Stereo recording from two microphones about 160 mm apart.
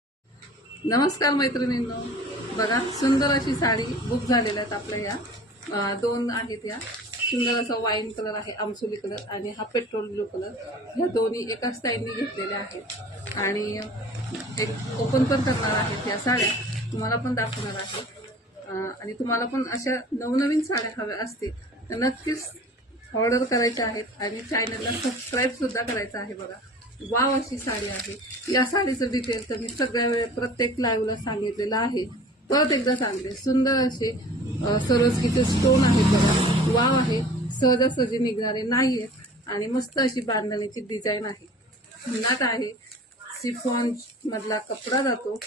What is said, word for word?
नमस्कार मैत्रिणींनो, बघा सुंदर अशी साडी बुक झालेल्या आहेत आपल्या या दोन आहेत या सुंदर असा वाईन कलर आहे, आमसुली कलर आणि हा पेट्रोल ब्लू कलर, ह्या दोन्ही एकाच ताईंनी घेतलेल्या आहेत आणि एक ओपन पण करणार आहेत या साड्या, तुम्हाला पण दाखवणार आहे। आणि तुम्हाला पण अशा नवनवीन साड्या हव्या असतील तर नक्कीच ऑर्डर करायच्या आहेत आणि चॅनलला सबस्क्राईब सुद्धा करायचं आहे। बघा वाव अशी साडी आहे। या साडीचं डिटेल तर मी सगळ्या वेळेस प्रत्येक लाईव्हला सांगितलेलं आहे, परत एकदा सांगते। सुंदर असे सरोस्कीचे स्टोन आहेत, बघा वाव आहे, सहजासहजी निघणारे नाही आहेत आणि मस्त अशी बांधणीची डिझाईन आहे। उन्हात आहे, सिफॉन मधला कपडा जातो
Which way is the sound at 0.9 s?
20° left (ahead or behind).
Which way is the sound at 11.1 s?
20° left (ahead or behind).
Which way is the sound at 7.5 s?
25° left (ahead or behind).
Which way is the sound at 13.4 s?
20° left (ahead or behind).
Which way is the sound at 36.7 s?
25° left (ahead or behind).